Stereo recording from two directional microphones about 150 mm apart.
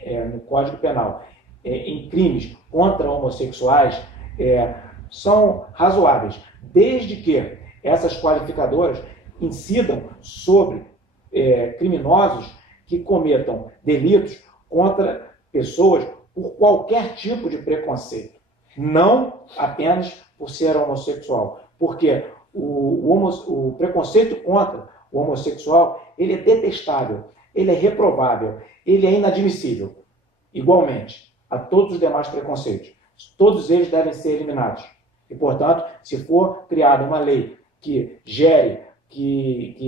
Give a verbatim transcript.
é, no Código Penal é, em crimes contra homossexuais é, são razoáveis, desde que essas qualificadoras incidam sobre é, criminosos que cometam delitos contra pessoas por qualquer tipo de preconceito, não apenas por ser homossexual, porque o, o, homo, o preconceito contra o homossexual ele é detestável, ele é reprovável, ele é inadmissível, igualmente a todos os demais preconceitos. Todos eles devem ser eliminados. E, portanto, se for criada uma lei que gere, que, que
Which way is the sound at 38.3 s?
40° left (ahead or behind).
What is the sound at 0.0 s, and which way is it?
Speech, 40° left (ahead or behind).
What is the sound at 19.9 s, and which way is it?
Speech, 40° left (ahead or behind).